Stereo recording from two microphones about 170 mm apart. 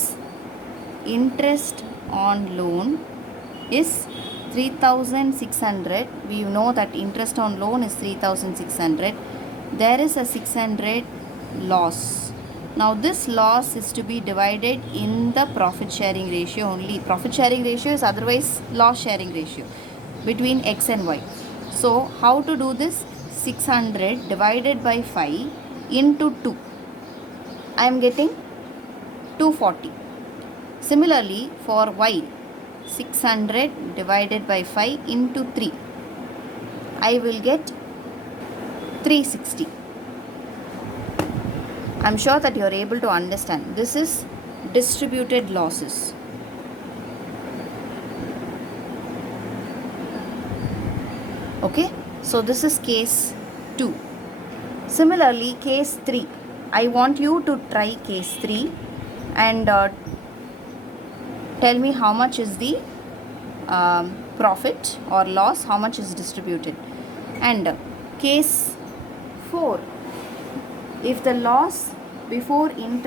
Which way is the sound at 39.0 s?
25° right (ahead or behind).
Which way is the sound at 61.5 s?
20° right (ahead or behind).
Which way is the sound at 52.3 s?
20° right (ahead or behind).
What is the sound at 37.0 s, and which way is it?
A woman's voice, 20° right (ahead or behind).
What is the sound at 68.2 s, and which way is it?
A woman's voice, 35° right (ahead or behind).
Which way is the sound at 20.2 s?
30° right (ahead or behind).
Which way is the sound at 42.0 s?
15° right (ahead or behind).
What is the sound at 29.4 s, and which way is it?
A woman's voice, 30° right (ahead or behind).